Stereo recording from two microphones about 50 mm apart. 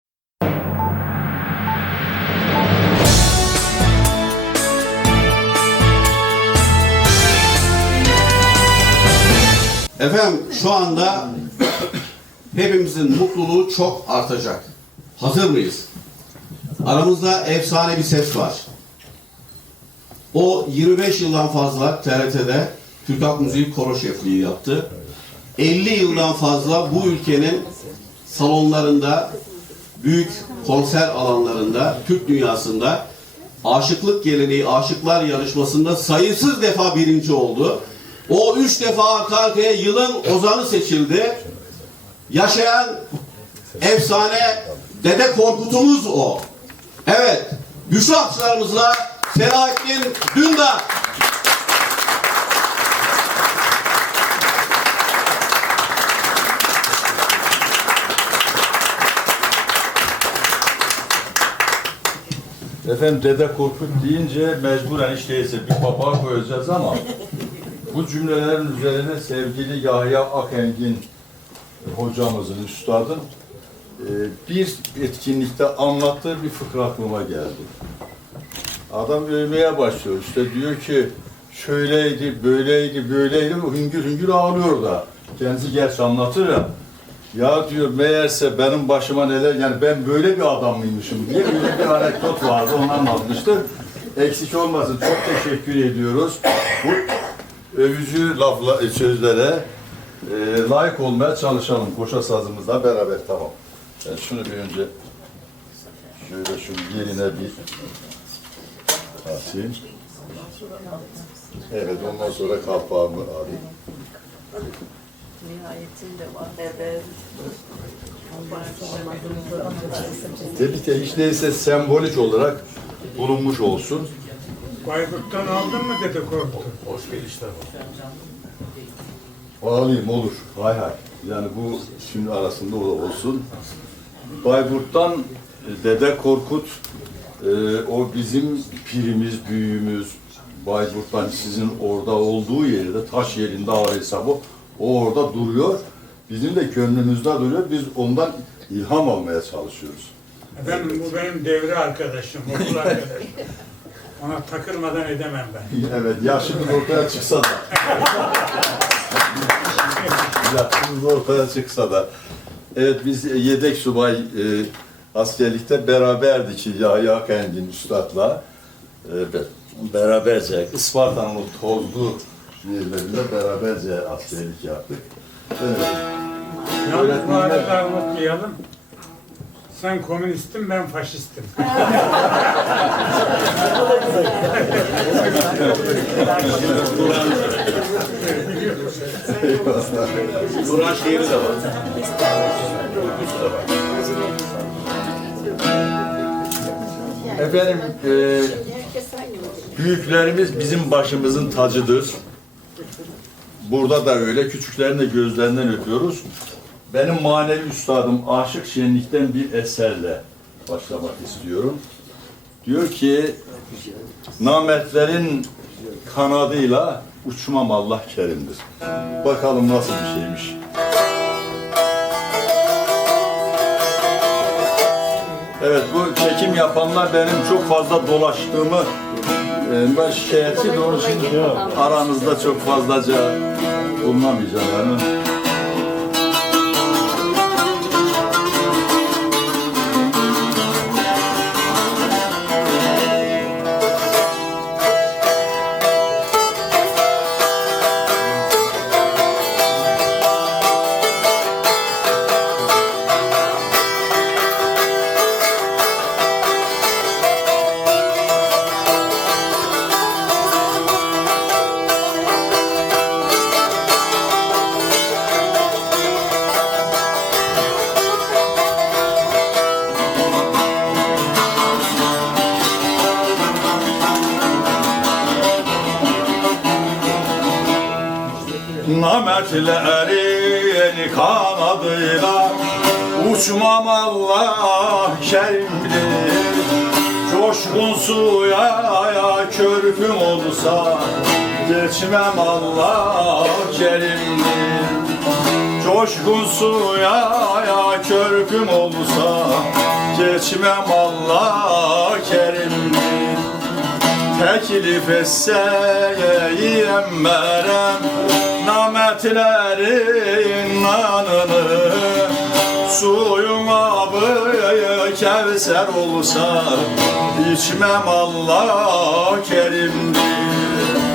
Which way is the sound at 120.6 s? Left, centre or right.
Right.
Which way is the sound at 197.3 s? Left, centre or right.
Left.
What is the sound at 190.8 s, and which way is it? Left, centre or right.
Speech, centre.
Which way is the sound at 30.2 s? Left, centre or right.
Centre.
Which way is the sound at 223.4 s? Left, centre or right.
Centre.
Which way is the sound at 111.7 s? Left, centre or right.
Right.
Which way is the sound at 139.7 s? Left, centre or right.
Centre.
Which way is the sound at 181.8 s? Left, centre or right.
Right.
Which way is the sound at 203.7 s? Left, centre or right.
Left.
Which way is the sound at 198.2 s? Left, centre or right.
Left.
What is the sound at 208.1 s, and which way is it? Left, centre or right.
Speech, centre.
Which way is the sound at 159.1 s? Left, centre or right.
Centre.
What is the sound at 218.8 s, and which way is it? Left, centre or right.
Speech, centre.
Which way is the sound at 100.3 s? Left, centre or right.
Right.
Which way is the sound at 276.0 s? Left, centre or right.
Centre.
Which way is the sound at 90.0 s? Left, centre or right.
Centre.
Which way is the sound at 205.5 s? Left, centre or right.
Centre.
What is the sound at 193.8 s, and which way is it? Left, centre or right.
Speech, left.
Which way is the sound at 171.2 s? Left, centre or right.
Centre.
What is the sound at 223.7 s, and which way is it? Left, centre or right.
Music, centre.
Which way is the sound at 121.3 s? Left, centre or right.
Centre.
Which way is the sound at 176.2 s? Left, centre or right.
Centre.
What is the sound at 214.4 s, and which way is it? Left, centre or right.
Speech, centre.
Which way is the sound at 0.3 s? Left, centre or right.
Centre.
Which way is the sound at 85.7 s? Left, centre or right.
Centre.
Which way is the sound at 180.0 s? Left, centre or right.
Centre.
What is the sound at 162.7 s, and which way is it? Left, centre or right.
A man's voice, centre.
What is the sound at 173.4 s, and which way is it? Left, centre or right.
Speech, centre.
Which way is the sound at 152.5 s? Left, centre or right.
Centre.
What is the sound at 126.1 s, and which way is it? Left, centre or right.
Speech, centre.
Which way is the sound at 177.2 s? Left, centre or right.
Centre.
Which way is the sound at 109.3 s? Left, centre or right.
Right.